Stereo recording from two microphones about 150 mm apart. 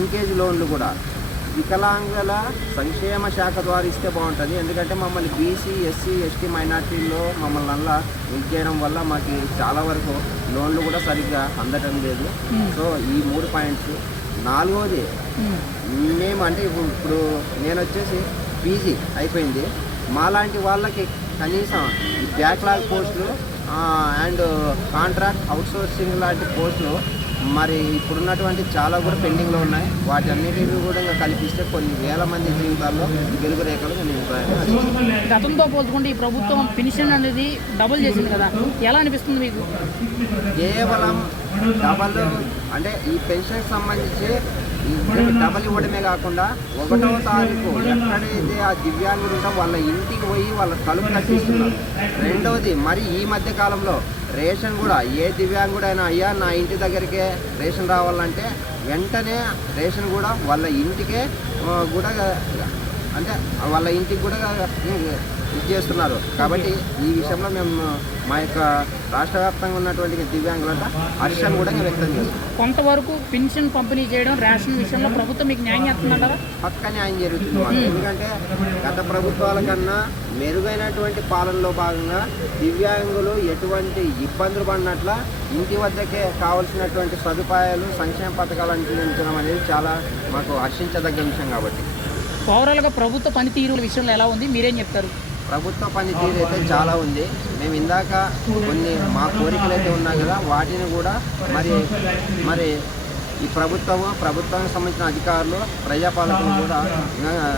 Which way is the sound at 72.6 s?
70° left (ahead or behind).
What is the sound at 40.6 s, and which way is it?
Speech, 10° left (ahead or behind).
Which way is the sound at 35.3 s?
60° left (ahead or behind).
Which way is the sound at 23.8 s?
5° left (ahead or behind).